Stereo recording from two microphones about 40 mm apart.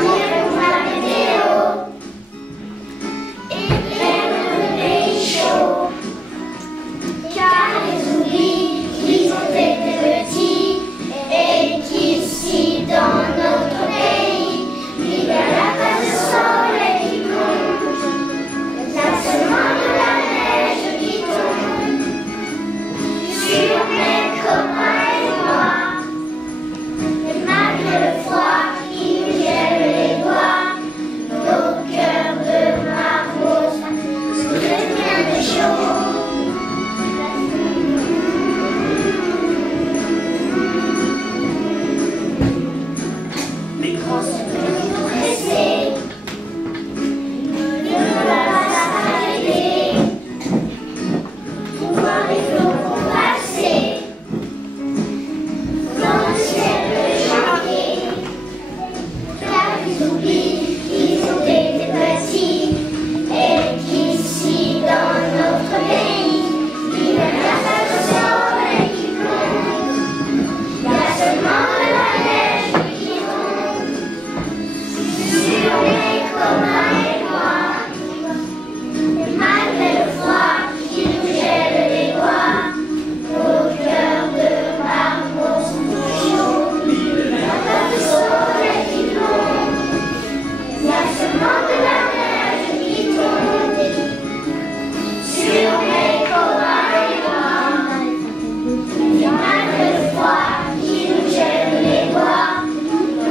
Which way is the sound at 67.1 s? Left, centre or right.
Centre.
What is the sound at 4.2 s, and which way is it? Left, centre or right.
Music, left.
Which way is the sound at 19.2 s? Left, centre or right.
Left.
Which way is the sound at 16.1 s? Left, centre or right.
Centre.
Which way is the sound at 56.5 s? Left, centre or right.
Centre.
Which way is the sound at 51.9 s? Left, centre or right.
Left.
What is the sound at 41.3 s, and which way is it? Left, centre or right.
Music, left.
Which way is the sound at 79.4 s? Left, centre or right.
Centre.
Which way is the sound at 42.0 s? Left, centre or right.
Left.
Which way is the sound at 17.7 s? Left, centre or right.
Left.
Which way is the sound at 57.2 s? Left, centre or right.
Left.